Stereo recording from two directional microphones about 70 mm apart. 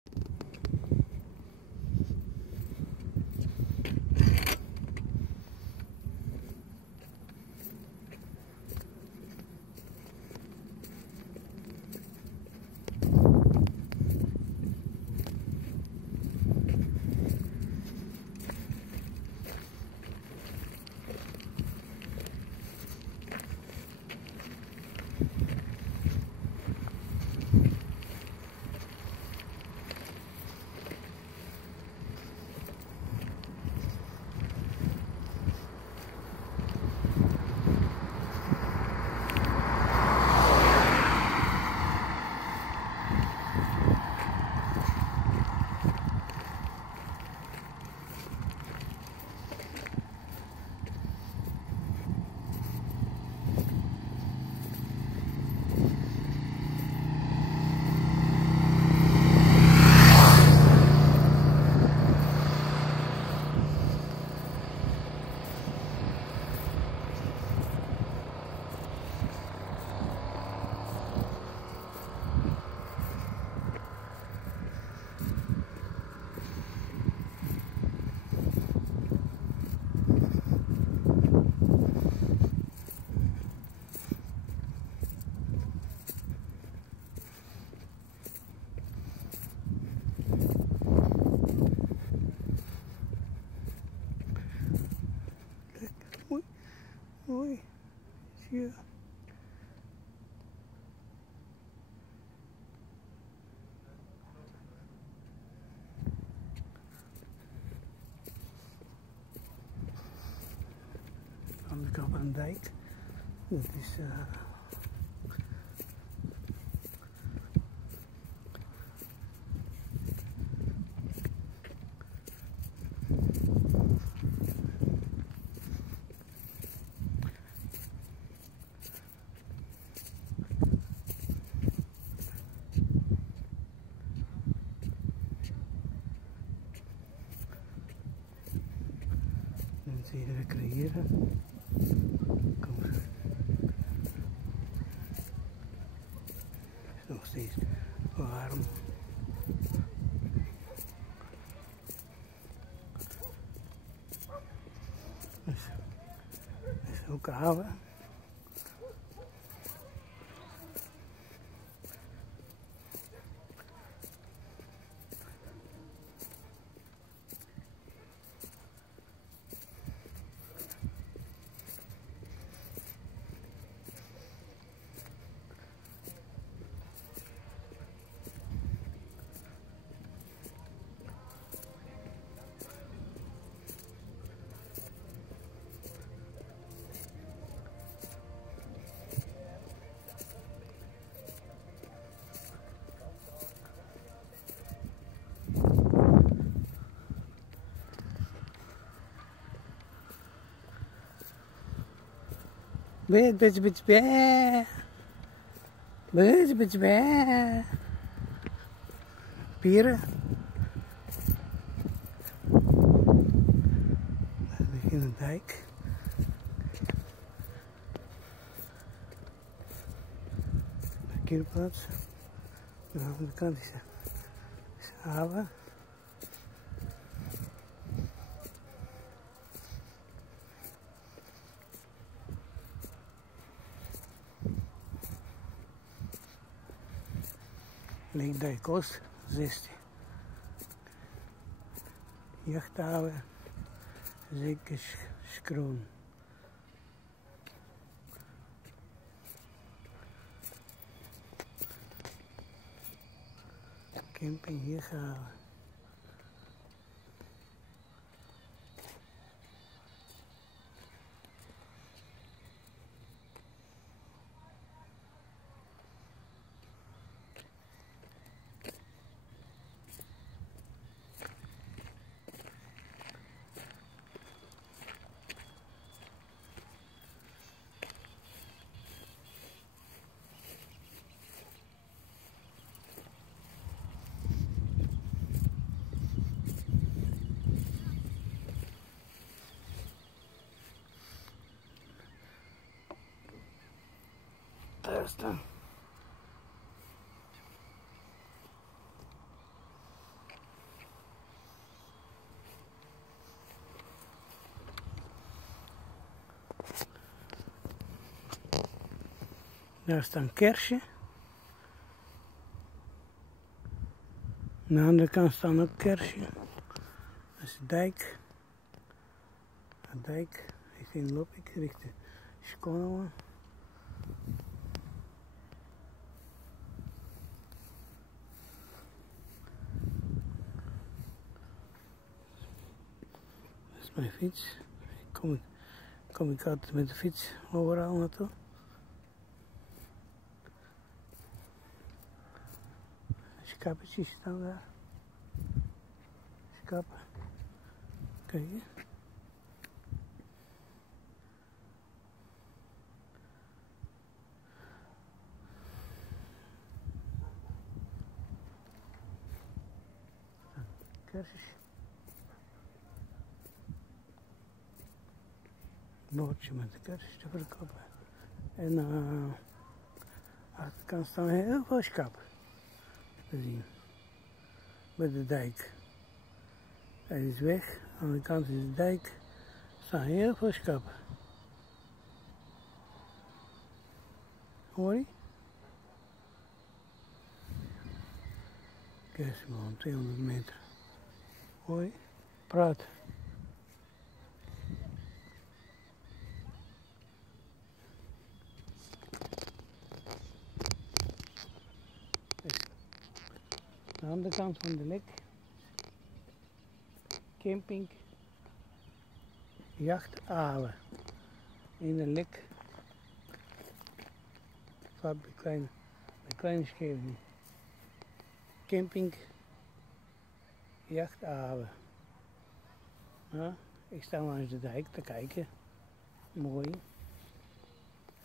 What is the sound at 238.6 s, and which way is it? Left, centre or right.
Speech, left.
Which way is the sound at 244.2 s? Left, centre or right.
Left.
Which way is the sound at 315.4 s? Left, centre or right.
Centre.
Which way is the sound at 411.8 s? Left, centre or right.
Centre.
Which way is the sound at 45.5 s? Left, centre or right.
Right.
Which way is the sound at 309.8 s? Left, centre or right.
Left.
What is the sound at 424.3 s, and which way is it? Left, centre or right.
Speech, centre.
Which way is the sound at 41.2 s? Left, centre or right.
Centre.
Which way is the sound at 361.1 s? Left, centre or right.
Left.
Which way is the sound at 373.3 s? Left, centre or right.
Left.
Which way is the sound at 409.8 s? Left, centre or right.
Centre.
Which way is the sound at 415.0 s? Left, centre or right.
Centre.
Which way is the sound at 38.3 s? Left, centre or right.
Centre.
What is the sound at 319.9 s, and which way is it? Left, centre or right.
Speech, left.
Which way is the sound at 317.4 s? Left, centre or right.
Left.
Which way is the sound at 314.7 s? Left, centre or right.
Centre.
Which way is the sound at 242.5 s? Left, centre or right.
Left.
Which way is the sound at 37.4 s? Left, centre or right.
Centre.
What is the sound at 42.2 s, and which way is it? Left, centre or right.
Vehicle, right.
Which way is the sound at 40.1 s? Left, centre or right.
Left.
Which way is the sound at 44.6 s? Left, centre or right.
Right.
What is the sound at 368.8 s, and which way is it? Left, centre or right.
Speech, left.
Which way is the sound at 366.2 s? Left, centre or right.
Left.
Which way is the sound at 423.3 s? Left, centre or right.
Centre.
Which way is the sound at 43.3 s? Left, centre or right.
Right.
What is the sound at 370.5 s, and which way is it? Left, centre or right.
Speech, left.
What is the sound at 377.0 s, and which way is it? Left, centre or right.
Speech, left.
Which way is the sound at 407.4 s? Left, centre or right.
Centre.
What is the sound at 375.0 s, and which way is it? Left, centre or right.
Speech, left.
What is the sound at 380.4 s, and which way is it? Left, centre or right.
Speech, centre.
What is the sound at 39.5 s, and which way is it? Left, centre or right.
Vehicle, left.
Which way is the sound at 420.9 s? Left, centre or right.
Centre.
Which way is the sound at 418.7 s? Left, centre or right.
Centre.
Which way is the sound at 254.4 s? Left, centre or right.
Left.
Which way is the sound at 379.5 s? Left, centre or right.
Centre.